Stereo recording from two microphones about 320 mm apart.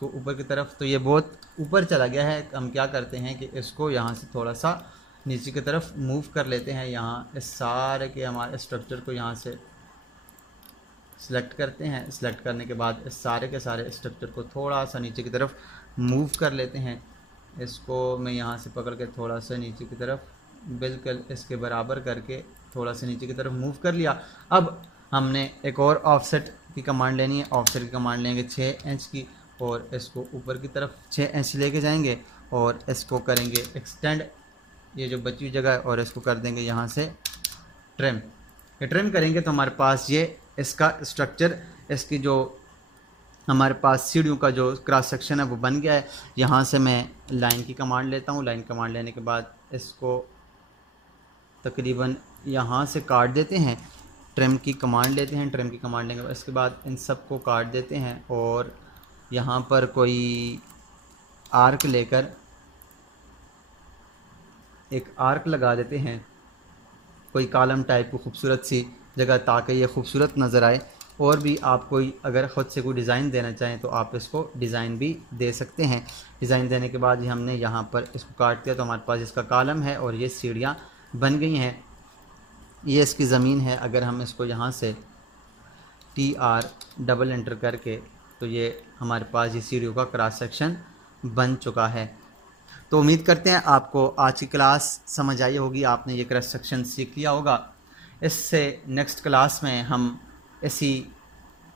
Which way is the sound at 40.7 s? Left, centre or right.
Centre.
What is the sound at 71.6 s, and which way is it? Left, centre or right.
Speech, right.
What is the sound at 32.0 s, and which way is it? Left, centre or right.
Speech, right.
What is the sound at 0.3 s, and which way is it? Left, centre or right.
Speech, centre.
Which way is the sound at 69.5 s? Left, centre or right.
Right.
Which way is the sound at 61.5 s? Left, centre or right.
Right.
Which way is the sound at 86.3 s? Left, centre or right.
Right.